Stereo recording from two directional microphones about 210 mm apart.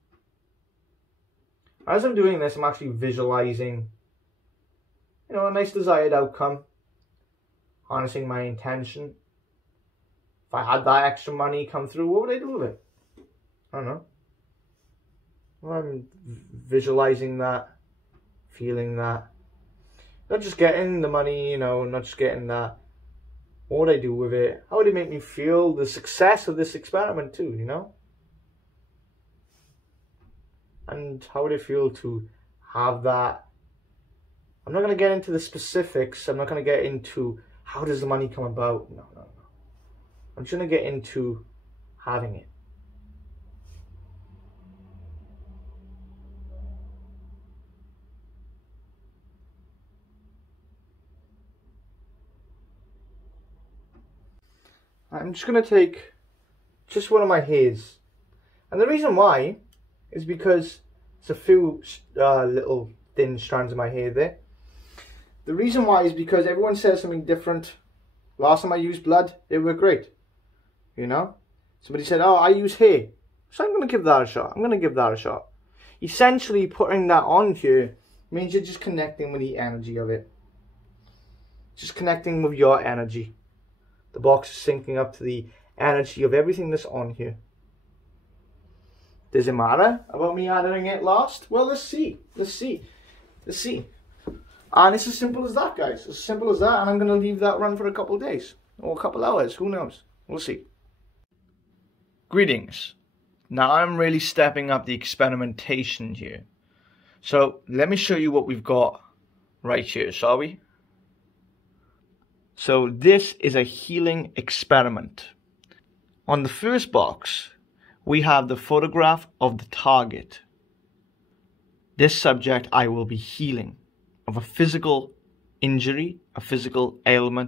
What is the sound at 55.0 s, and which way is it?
Speech, centre (ahead or behind).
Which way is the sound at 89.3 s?
10° left (ahead or behind).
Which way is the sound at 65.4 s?
20° left (ahead or behind).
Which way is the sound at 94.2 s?
15° left (ahead or behind).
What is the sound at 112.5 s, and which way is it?
Speech, 10° left (ahead or behind).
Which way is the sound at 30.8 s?
10° right (ahead or behind).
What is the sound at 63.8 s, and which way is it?
Speech, 5° right (ahead or behind).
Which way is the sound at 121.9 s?
5° left (ahead or behind).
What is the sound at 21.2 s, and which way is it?
Speech, 10° right (ahead or behind).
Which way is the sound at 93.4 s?
40° left (ahead or behind).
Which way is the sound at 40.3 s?
10° right (ahead or behind).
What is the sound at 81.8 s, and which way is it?
Speech, 20° left (ahead or behind).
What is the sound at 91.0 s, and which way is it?
Speech, 25° left (ahead or behind).